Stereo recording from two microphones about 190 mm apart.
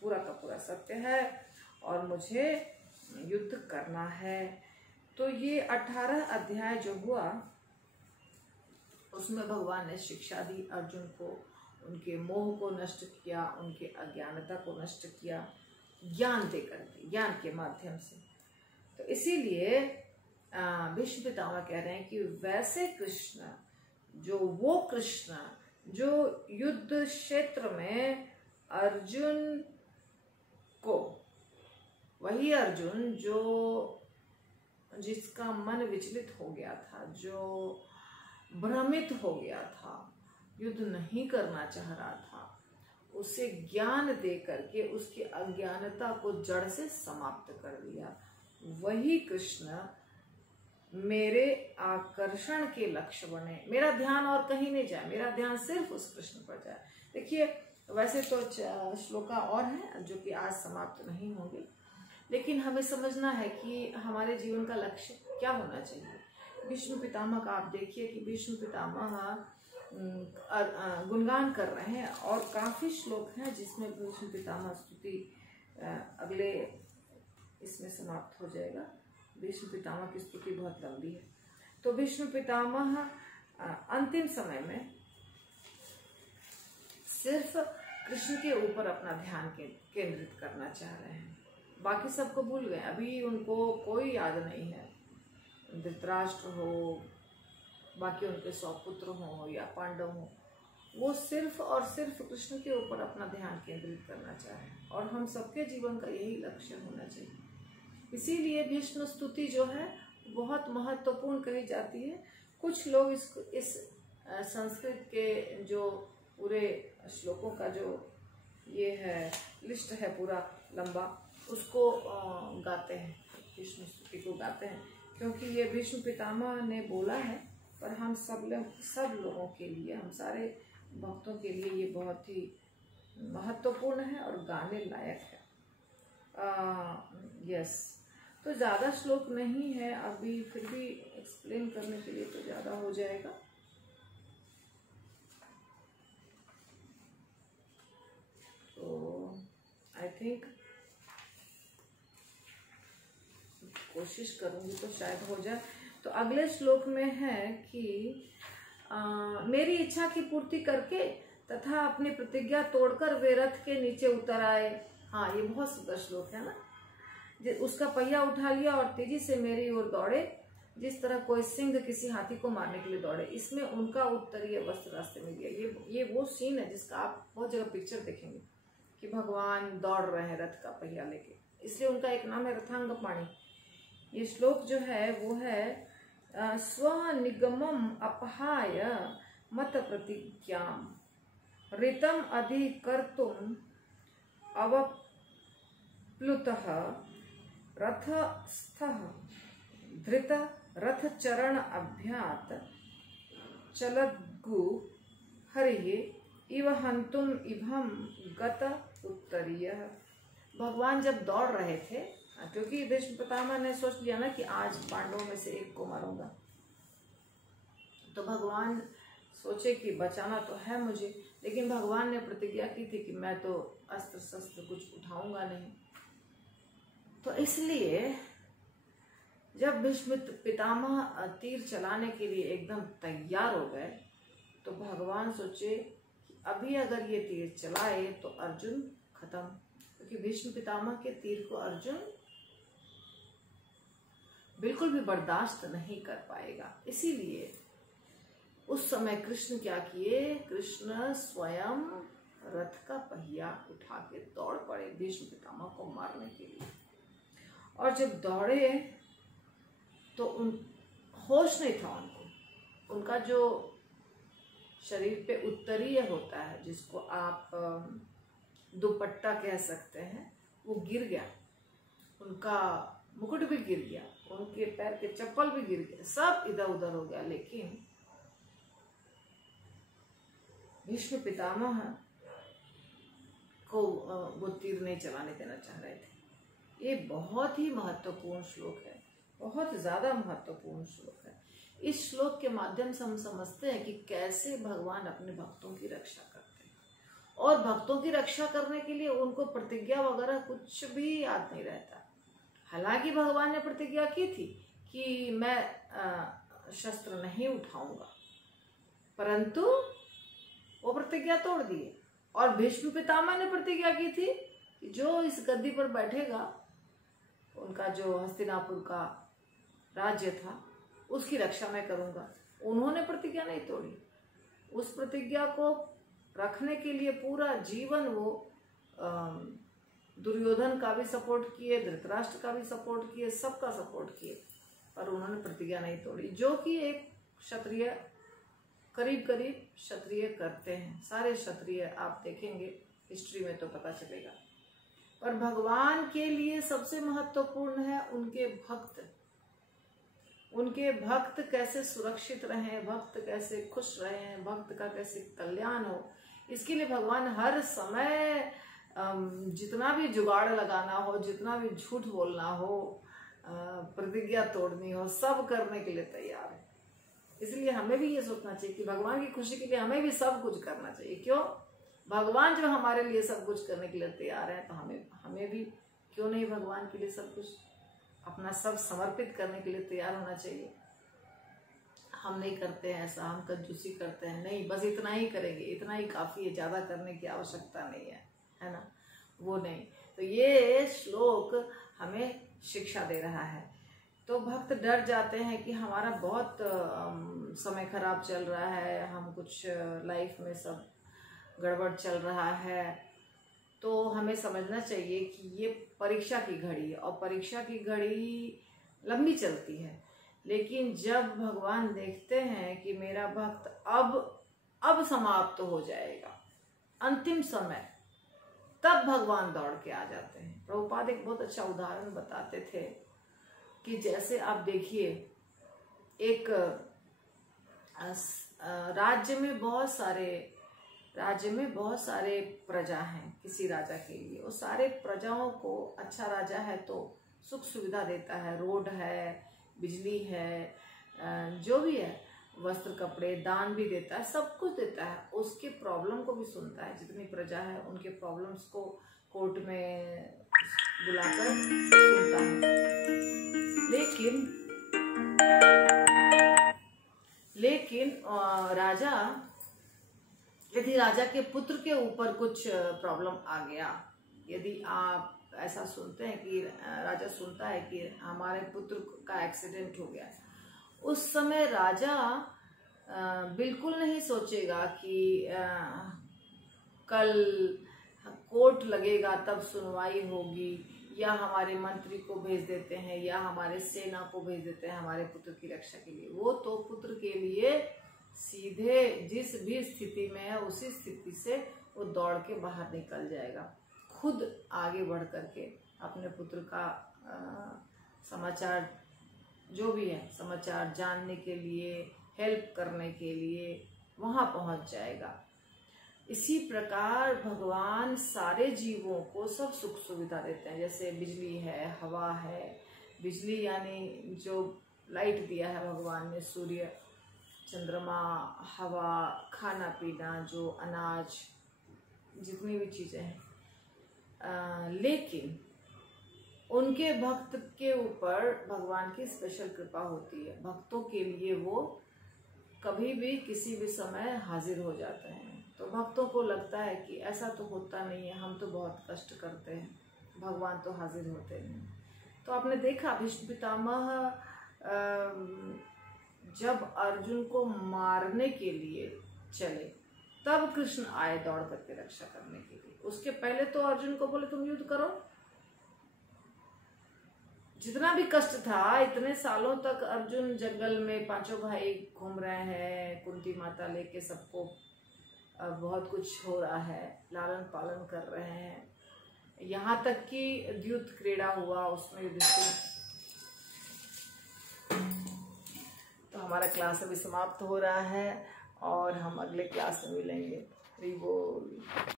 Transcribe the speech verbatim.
पूरा का पूरा सत्य है और मुझे युद्ध करना है। तो ये अठारह अध्याय जो हुआ उसमें भगवान ने शिक्षा दी अर्जुन को, उनके मोह को नष्ट किया, उनके अज्ञानता को नष्ट किया, ज्ञान देकर के, ज्ञान के माध्यम से। तो इसीलिए भीष्म पितामह कह रहे हैं कि वैसे कृष्ण, जो वो कृष्ण जो युद्ध क्षेत्र में अर्जुन को, वही अर्जुन जो जिसका मन विचलित हो गया था, जो भ्रमित हो गया था, युद्ध नहीं करना चाह रहा था, उसे ज्ञान दे करके उसकी अज्ञानता को जड़ से समाप्त कर दिया। वही कृष्ण मेरे आकर्षण के लक्ष्य बने, मेरा ध्यान और कहीं नहीं जाए, मेरा ध्यान सिर्फ उस कृष्ण पर जाए। देखिए वैसे तो श्लोका और हैं जो कि आज समाप्त नहीं होंगे, लेकिन हमें समझना है कि हमारे जीवन का लक्ष्य क्या होना चाहिए। भीष्म पितामह का आप देखिए कि भीष्म पितामह गुणगान कर रहे हैं और काफी श्लोक हैं जिसमें भीष्म पितामह स्तुति अगले इसमें समाप्त हो जाएगा। भीष्म पितामह की स्तुति बहुत लंबी है। तो भीष्म पितामह अंतिम समय में सिर्फ कृष्ण के ऊपर अपना ध्यान केंद्रित करना चाह रहे हैं, बाकी सबको भूल गए। अभी उनको कोई याद नहीं है, धृतराष्ट्र हो, बाकी उनके सौ पुत्र हो या पांडव हो, वो सिर्फ और सिर्फ कृष्ण के ऊपर अपना ध्यान केंद्रित करना चाहे। और हम सबके जीवन का यही लक्ष्य होना चाहिए। इसीलिए भीष्म स्तुति जो है बहुत महत्वपूर्ण कही जाती है। कुछ लोग इस इस संस्कृत के जो पूरे श्लोकों का जो ये है लिस्ट है पूरा लंबा, उसको गाते हैं, भीष्म स्तुति को गाते हैं, क्योंकि ये भीष्म पितामह ने बोला है। पर हम सब लोग सब लोगों के लिए, हम सारे भक्तों के लिए ये बहुत ही महत्वपूर्ण है और गाने लायक है। आ, यस, तो ज़्यादा श्लोक नहीं है अभी, फिर भी एक्सप्लेन करने के लिए तो ज़्यादा हो जाएगा। तो आई थिंक कोशिश करूँगी तो शायद हो जाए। तो अगले श्लोक में है कि आ, मेरी इच्छा की पूर्ति करके तथा अपनी प्रतिज्ञा तोड़कर वे रथ के नीचे उतर आए। हाँ, ये बहुत सुंदर श्लोक है ना। उसका पहिया उठा लिया और तेजी से मेरी ओर दौड़े, जिस तरह कोई सिंह किसी हाथी को मारने के लिए दौड़े। इसमें उनका उत्तरीय वस्त्र रास्ते में गया। ये ये वो सीन है जिसका आप बहुत जगह पिक्चर देखेंगे कि भगवान दौड़ रहे हैं रथ का पहिया लेके, इसलिए उनका एक नाम है रथांगपाणि। ये श्लोक जो है वो है स्वनिगमम अपहाय मत प्रतिज्ञाम ऋतम अधिकर्तुम अवप्लुतः रथस्थः धृत रथ चरण अभ्यात चलद्गु हरिः इव हंतुम इभम गत उत्तरीय। भगवान जब दौड़ रहे थे, क्योंकि भीष्म पितामह ने सोच लिया ना कि आज पांडवों में से एक को मारूंगा, तो भगवान सोचे कि बचाना तो है मुझे, लेकिन भगवान ने प्रतिज्ञा की थी कि मैं तो अस्त्र शस्त्र कुछ उठाऊंगा नहीं। तो इसलिए जब भीष्म पितामह तीर चलाने के लिए एकदम तैयार हो गए, तो भगवान सोचे कि अभी अगर ये तीर चलाए तो अर्जुन खत्म, क्योंकि भीष्म पितामह के तीर को अर्जुन बिल्कुल भी बर्दाश्त नहीं कर पाएगा। इसीलिए उस समय कृष्ण क्या किए, कृष्ण स्वयं रथ का पहिया उठा के दौड़ पड़े भीष्म पितामह को मारने के लिए। और जब दौड़े तो उन होश नहीं था उनको, उनका जो शरीर पे उत्तरीय होता है, जिसको आप दुपट्टा कह सकते हैं, वो गिर गया, उनका मुकुट भी गिर गया, उनके पैर के चप्पल भी गिर गए, सब इधर उधर हो गया। लेकिन भीष्म पितामह को वो तीर नहीं चलाने देना चाह रहे थे। ये बहुत ही महत्वपूर्ण श्लोक है, बहुत ज्यादा महत्वपूर्ण श्लोक है। इस श्लोक के माध्यम से हम समझते हैं कि कैसे भगवान अपने भक्तों की रक्षा करते हैं, और भक्तों की रक्षा करने के लिए उनको प्रतिज्ञा वगैरह कुछ भी याद नहीं रहता। हालांकि भगवान ने प्रतिज्ञा की थी कि मैं आ, शस्त्र नहीं उठाऊंगा, परंतु वो प्रतिज्ञा तोड़ दिए। और भीष्म पितामह ने प्रतिज्ञा की थी कि जो इस गद्दी पर बैठेगा, उनका जो हस्तिनापुर का राज्य था उसकी रक्षा मैं करूंगा। उन्होंने प्रतिज्ञा नहीं तोड़ी। उस प्रतिज्ञा को रखने के लिए पूरा जीवन वो दुर्योधन का भी सपोर्ट किए, धृतराष्ट्र का भी सपोर्ट किए, सबका सपोर्ट किए, पर उन्होंने प्रतिज्ञा नहीं तोड़ी, जो कि एक क्षत्रिय करीब करीब क्षत्रिय करते हैं। सारे क्षत्रिय आप देखेंगे हिस्ट्री में तो पता चलेगा। पर भगवान के लिए सबसे महत्वपूर्ण है उनके भक्त। उनके भक्त कैसे सुरक्षित रहें, भक्त कैसे खुश रहें, भक्त का कैसे कल्याण हो, इसके लिए भगवान हर समय जितना भी जुगाड़ लगाना हो, जितना भी झूठ बोलना हो, प्रतिज्ञा तोड़नी हो, सब करने के लिए तैयार है। इसलिए हमें भी ये सोचना चाहिए कि भगवान की खुशी के लिए हमें भी सब कुछ करना चाहिए। क्यों? भगवान जो हमारे लिए सब कुछ करने के लिए तैयार है, तो हमें हमें भी क्यों नहीं भगवान के लिए सब कुछ अपना सब समर्पित करने के लिए तैयार होना चाहिए। हम नहीं करते हैं ऐसा, हम कंजूसी करते हैं, नहीं बस इतना ही करेंगे, इतना ही काफी है, ज्यादा करने की आवश्यकता नहीं है, है ना, वो नहीं। तो ये श्लोक हमें शिक्षा दे रहा है। तो भक्त डर जाते हैं कि हमारा बहुत समय खराब चल रहा है, हम कुछ लाइफ में सब गड़बड़ चल रहा है, तो हमें समझना चाहिए कि ये परीक्षा की घड़ी है और परीक्षा की घड़ी लंबी चलती है। लेकिन जब भगवान देखते हैं कि मेरा भक्त अब अब समाप्त हो जाएगा, अंतिम समय, तब भगवान दौड़ के आ जाते हैं। प्रभुपाद एक बहुत अच्छा उदाहरण बताते थे कि जैसे आप देखिए, एक राज्य में बहुत सारे राज्य में बहुत सारे प्रजा हैं किसी राजा के लिए। वो सारे प्रजाओं को, अच्छा राजा है तो सुख सुविधा देता है, रोड है, बिजली है, जो भी है, वस्त्र कपड़े, दान भी देता है, सब कुछ देता है। उसके प्रॉब्लम को भी सुनता है, जितनी प्रजा है उनके प्रॉब्लम्स को कोर्ट में बुलाकर सुनता है। लेकिन लेकिन राजा यदि राजा के पुत्र के ऊपर कुछ प्रॉब्लम आ गया, यदि आप ऐसा सुनते हैं कि राजा सुनता है कि हमारे पुत्र का एक्सीडेंट हो गया, उस समय राजा बिल्कुल नहीं सोचेगा कि कल कोर्ट लगेगा तब सुनवाई होगी, या हमारे मंत्री को भेज देते हैं, या हमारे सेना को भेज देते हैं हमारे पुत्र की रक्षा के लिए। वो तो पुत्र के लिए सीधे जिस भी स्थिति में है उसी स्थिति से वो दौड़ के बाहर निकल जाएगा, खुद आगे बढ़ करके अपने पुत्र का आ, समाचार जो भी है समाचार जानने के लिए, हेल्प करने के लिए वहां पहुंच जाएगा। इसी प्रकार भगवान सारे जीवों को सब सुख सुविधा देते हैं। जैसे बिजली है, हवा है, बिजली यानी जो लाइट दिया है भगवान ने, सूर्य, चंद्रमा, हवा, खाना पीना, जो अनाज, जितनी भी चीजें हैं, आ, लेकिन उनके भक्त के ऊपर भगवान की स्पेशल कृपा होती है। भक्तों के लिए वो कभी भी किसी भी समय हाजिर हो जाते हैं। तो भक्तों को लगता है कि ऐसा तो होता नहीं है, हम तो बहुत कष्ट करते हैं, भगवान तो हाजिर होते नहीं। तो आपने देखा भीष्म पितामह जब अर्जुन को मारने के लिए चले, तब कृष्ण आए दौड़ करके रक्षा करने के लिए। उसके पहले तो अर्जुन को बोले तुम युद्ध करो। जितना भी कष्ट था, इतने सालों तक अर्जुन जंगल में पांचों भाई घूम रहे हैं, कुंती माता लेके सबको बहुत कुछ हो रहा है, लालन पालन कर रहे हैं। यहाँ तक कि युद्ध क्रीड़ा हुआ, उसमें युधिष्ठिर, तो हमारा क्लास अभी समाप्त हो रहा है और हम अगले क्लास में मिलेंगे।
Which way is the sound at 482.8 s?
5° right (ahead or behind).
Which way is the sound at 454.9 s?
50° left (ahead or behind).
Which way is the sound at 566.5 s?
Centre (ahead or behind).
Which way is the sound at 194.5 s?
10° right (ahead or behind).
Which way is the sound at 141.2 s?
10° right (ahead or behind).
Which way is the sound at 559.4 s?
10° right (ahead or behind).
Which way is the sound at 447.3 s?
5° right (ahead or behind).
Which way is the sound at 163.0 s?
10° right (ahead or behind).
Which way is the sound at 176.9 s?
5° right (ahead or behind).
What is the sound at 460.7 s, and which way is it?
A woman's voice, 10° right (ahead or behind).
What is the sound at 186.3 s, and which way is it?
Speech, 10° right (ahead or behind).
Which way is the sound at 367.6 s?
5° right (ahead or behind).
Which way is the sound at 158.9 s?
10° right (ahead or behind).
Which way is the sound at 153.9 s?
10° right (ahead or behind).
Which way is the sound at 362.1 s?
5° right (ahead or behind).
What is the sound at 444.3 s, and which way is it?
A woman's voice, 5° right (ahead or behind).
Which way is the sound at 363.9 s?
10° right (ahead or behind).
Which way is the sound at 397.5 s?
5° right (ahead or behind).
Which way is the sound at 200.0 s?
5° right (ahead or behind).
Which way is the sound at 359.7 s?
5° right (ahead or behind).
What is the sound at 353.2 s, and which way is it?
A woman's voice, 5° right (ahead or behind).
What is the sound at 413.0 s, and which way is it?
Speech, 5° right (ahead or behind).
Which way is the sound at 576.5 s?
10° right (ahead or behind).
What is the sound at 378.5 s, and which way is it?
Speech, 5° right (ahead or behind).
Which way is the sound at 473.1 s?
5° right (ahead or behind).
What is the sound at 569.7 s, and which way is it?
A man's voice, 5° right (ahead or behind).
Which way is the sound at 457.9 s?
5° right (ahead or behind).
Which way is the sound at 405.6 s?
5° right (ahead or behind).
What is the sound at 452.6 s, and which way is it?
Music, 50° left (ahead or behind).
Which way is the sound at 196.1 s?
10° right (ahead or behind).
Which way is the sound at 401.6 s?
5° right (ahead or behind).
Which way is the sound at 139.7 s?
10° right (ahead or behind).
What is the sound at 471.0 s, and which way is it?
Speech, 10° right (ahead or behind).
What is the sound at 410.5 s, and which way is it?
Speech, 5° right (ahead or behind).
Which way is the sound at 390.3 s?
10° right (ahead or behind).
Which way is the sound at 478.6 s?
10° right (ahead or behind).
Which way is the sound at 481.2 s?
10° right (ahead or behind).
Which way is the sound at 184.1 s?
5° right (ahead or behind).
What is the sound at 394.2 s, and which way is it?
A woman's voice, 10° right (ahead or behind).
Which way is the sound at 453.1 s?
35° left (ahead or behind).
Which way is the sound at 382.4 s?
5° right (ahead or behind).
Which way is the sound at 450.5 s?
45° left (ahead or behind).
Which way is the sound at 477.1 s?
10° right (ahead or behind).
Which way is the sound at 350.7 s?
5° right (ahead or behind).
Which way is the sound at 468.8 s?
5° right (ahead or behind).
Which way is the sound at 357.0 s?
5° right (ahead or behind).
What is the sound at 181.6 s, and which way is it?
A woman's voice, 5° right (ahead or behind).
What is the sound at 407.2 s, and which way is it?
Speech, 5° right (ahead or behind).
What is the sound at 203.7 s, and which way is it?
A woman's voice, 10° right (ahead or behind).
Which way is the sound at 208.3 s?
10° right (ahead or behind).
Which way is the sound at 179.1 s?
5° right (ahead or behind).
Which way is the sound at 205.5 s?
10° right (ahead or behind).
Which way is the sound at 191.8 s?
10° right (ahead or behind).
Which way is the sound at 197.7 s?
5° right (ahead or behind).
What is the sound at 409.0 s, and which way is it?
Speech, 5° right (ahead or behind).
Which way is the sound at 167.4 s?
10° right (ahead or behind).